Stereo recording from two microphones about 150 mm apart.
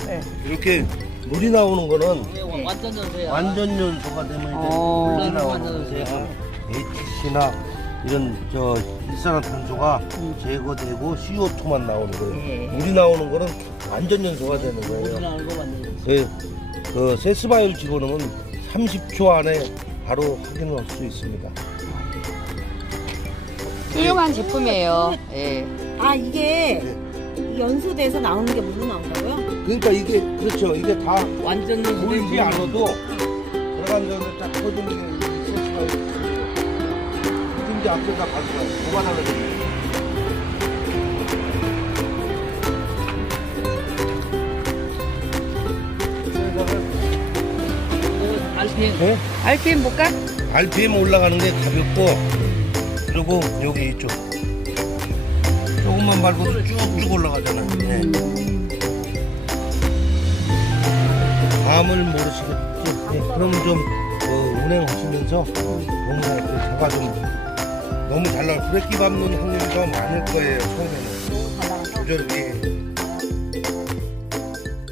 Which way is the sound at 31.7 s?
65° left (ahead or behind).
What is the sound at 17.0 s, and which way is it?
Speech, 45° left (ahead or behind).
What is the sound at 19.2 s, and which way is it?
Speech, 50° left (ahead or behind).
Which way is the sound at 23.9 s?
5° left (ahead or behind).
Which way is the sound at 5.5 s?
35° left (ahead or behind).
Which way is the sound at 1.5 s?
45° left (ahead or behind).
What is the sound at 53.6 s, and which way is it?
Music, 65° left (ahead or behind).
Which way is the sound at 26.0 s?
60° right (ahead or behind).